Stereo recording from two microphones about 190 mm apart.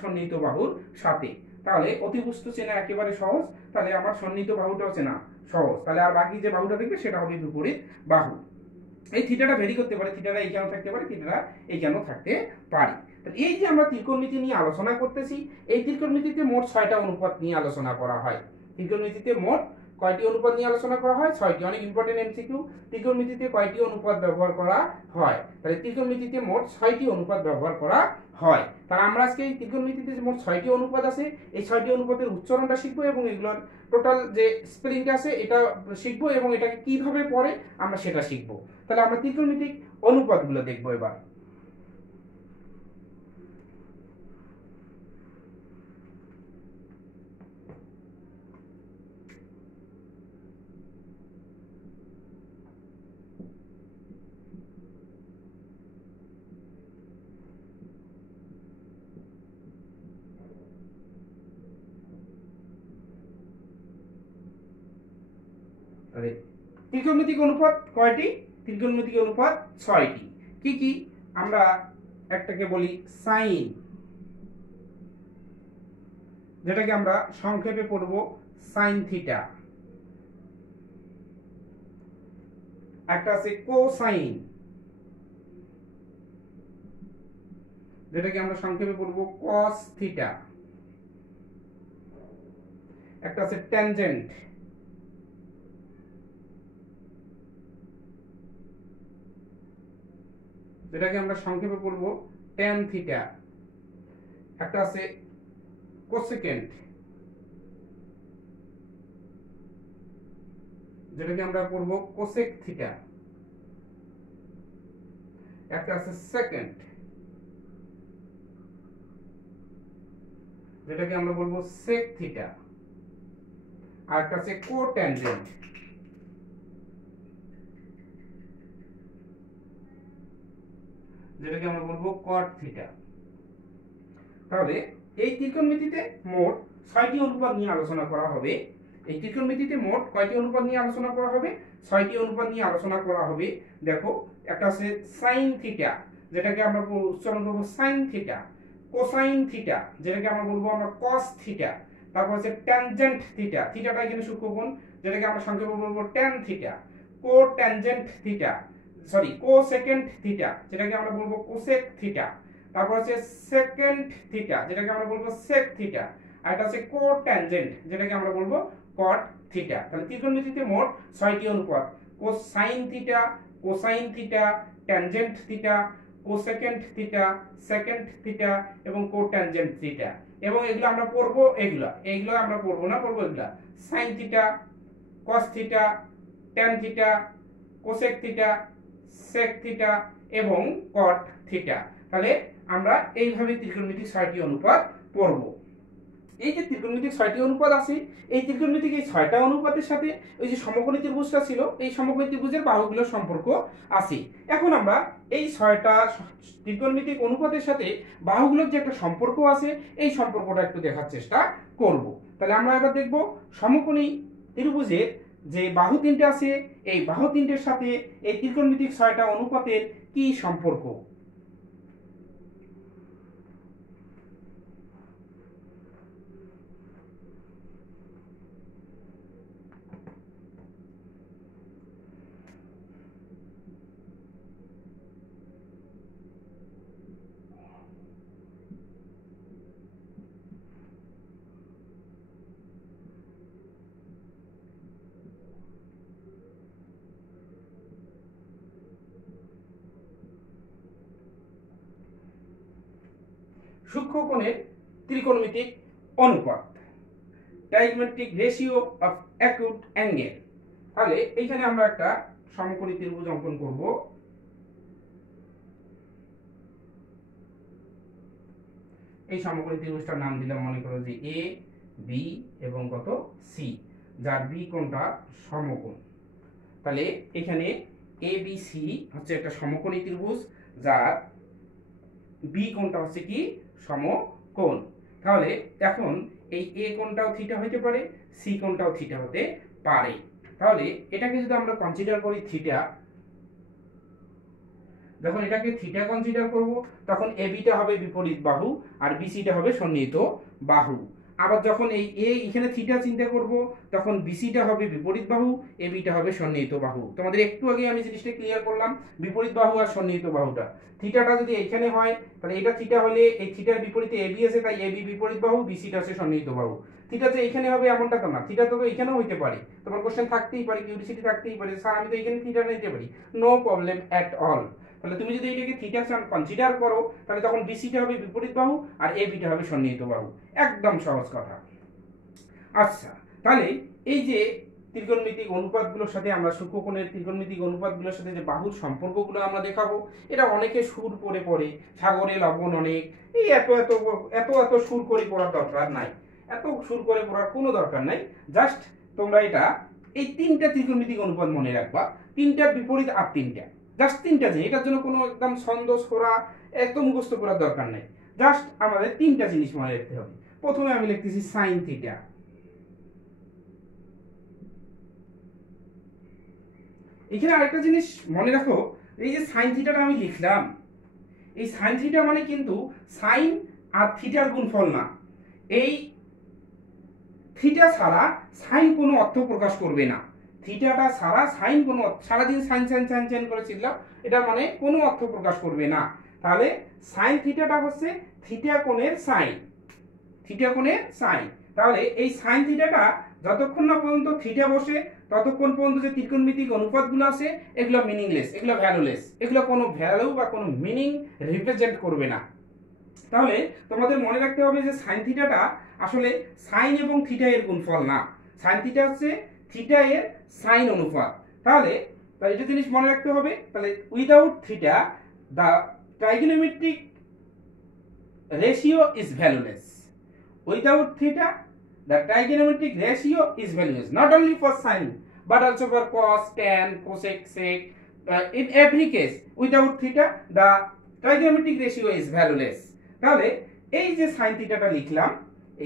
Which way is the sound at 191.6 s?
40° left (ahead or behind).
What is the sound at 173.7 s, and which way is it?
Speech, 40° left (ahead or behind).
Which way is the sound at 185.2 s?
40° left (ahead or behind).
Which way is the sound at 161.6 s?
35° left (ahead or behind).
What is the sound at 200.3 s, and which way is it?
Speech, 25° left (ahead or behind).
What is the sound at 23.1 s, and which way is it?
Speech, 20° left (ahead or behind).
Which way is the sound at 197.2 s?
25° left (ahead or behind).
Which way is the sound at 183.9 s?
40° left (ahead or behind).